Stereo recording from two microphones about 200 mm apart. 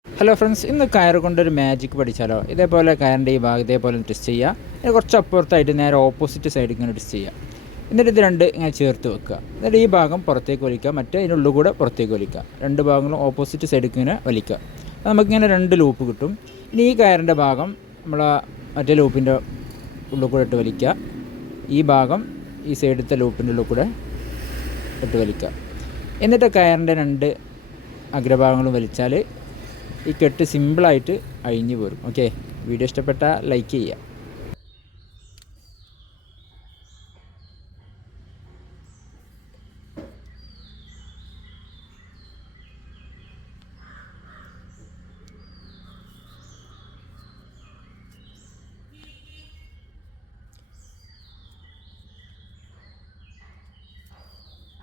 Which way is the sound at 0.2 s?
35° left (ahead or behind).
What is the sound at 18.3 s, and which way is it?
Speech, 30° left (ahead or behind).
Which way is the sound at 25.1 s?
30° left (ahead or behind).